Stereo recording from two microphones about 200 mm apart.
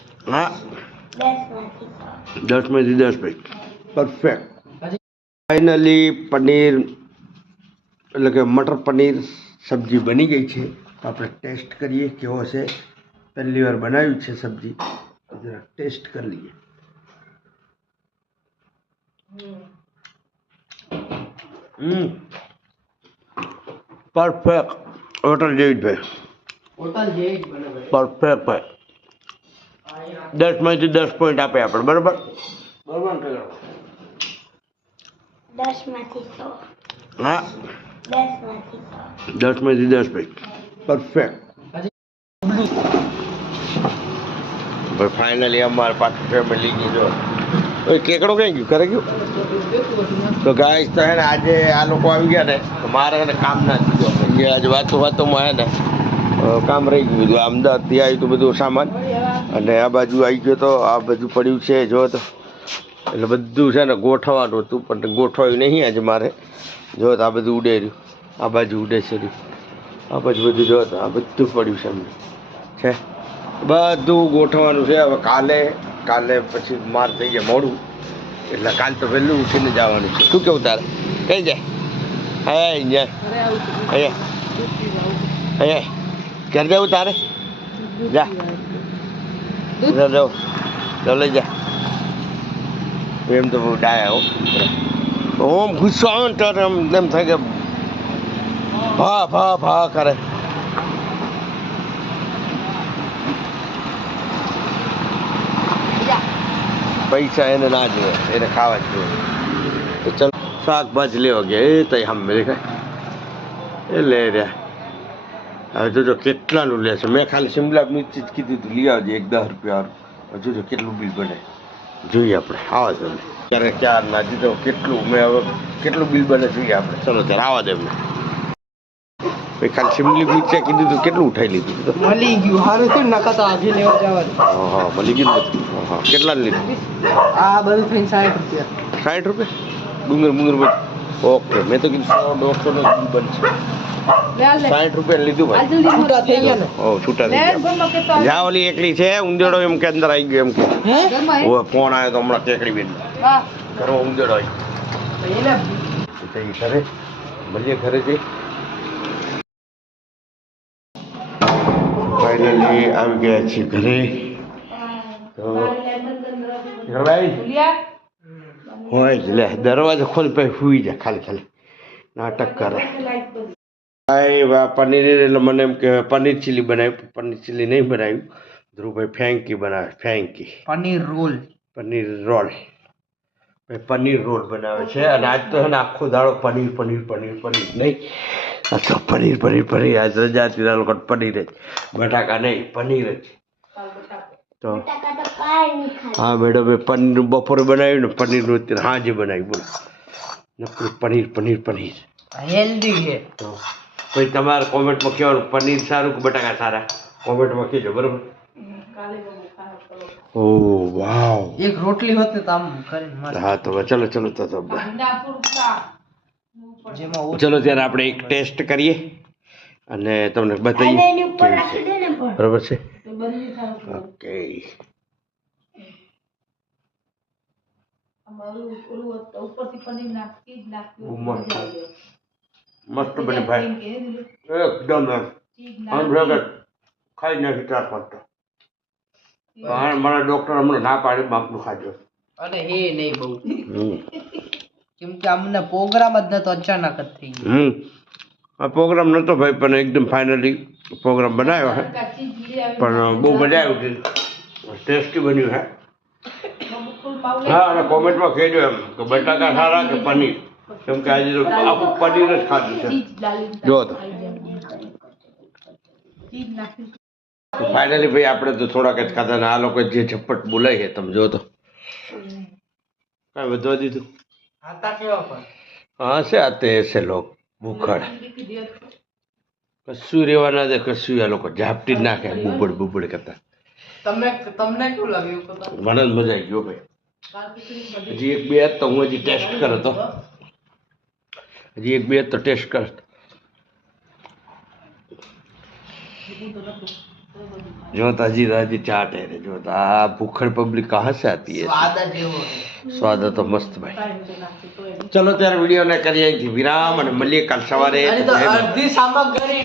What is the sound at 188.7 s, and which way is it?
Speech, 15° right (ahead or behind).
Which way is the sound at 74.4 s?
45° left (ahead or behind).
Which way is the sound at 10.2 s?
20° left (ahead or behind).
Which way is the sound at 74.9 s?
20° left (ahead or behind).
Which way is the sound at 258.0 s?
5° left (ahead or behind).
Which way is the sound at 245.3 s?
15° left (ahead or behind).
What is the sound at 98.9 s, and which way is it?
Speech, 5° left (ahead or behind).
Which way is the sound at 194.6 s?
15° right (ahead or behind).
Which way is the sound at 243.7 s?
10° right (ahead or behind).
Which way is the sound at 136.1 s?
Centre (ahead or behind).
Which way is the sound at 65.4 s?
20° right (ahead or behind).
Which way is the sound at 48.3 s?
10° right (ahead or behind).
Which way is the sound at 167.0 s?
15° left (ahead or behind).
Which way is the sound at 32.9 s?
20° left (ahead or behind).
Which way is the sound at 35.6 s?
Centre (ahead or behind).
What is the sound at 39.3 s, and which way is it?
A man's voice, 5° left (ahead or behind).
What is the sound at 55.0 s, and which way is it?
A man's voice, 10° left (ahead or behind).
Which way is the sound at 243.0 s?
35° right (ahead or behind).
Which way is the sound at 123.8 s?
20° left (ahead or behind).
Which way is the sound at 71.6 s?
10° left (ahead or behind).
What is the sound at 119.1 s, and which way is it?
Speech, 10° left (ahead or behind).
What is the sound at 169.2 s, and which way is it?
A man's voice, 10° left (ahead or behind).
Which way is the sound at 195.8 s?
20° right (ahead or behind).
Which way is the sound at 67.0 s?
Centre (ahead or behind).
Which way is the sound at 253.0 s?
30° left (ahead or behind).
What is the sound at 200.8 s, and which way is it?
Speech, 10° right (ahead or behind).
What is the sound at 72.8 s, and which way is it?
A man's voice, 10° right (ahead or behind).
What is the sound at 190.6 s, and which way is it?
Speech, 10° right (ahead or behind).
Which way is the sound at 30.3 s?
5° left (ahead or behind).